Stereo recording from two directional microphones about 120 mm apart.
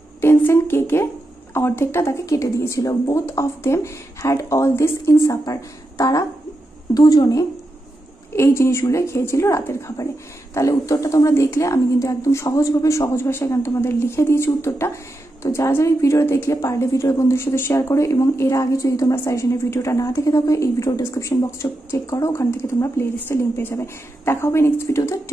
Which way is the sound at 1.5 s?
20° left (ahead or behind).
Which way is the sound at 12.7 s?
25° left (ahead or behind).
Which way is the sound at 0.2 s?
20° left (ahead or behind).